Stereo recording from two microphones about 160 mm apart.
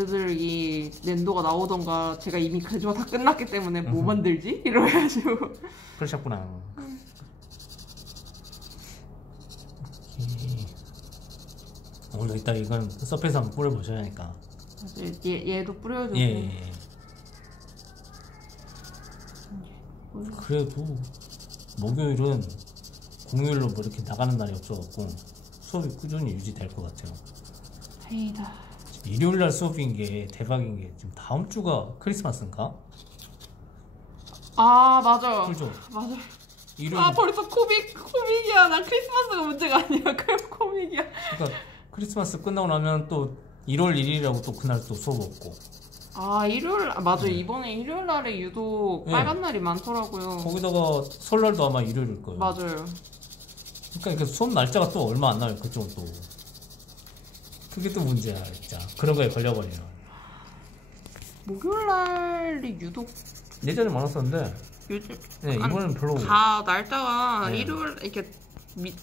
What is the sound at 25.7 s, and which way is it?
Speech, 45° left (ahead or behind).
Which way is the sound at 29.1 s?
45° left (ahead or behind).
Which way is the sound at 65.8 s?
15° right (ahead or behind).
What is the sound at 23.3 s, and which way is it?
Speech, 40° left (ahead or behind).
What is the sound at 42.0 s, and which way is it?
Speech, 35° left (ahead or behind).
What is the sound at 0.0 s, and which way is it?
A woman's voice, 20° right (ahead or behind).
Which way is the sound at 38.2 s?
35° right (ahead or behind).